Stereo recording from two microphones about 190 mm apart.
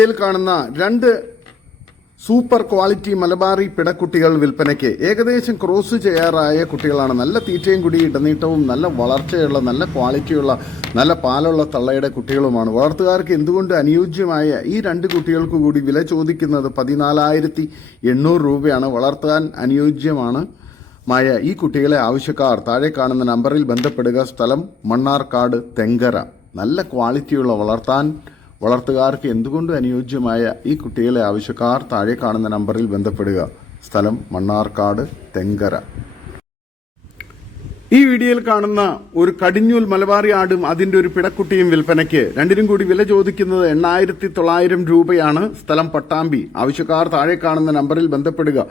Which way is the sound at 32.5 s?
10° left (ahead or behind).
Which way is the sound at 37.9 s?
5° left (ahead or behind).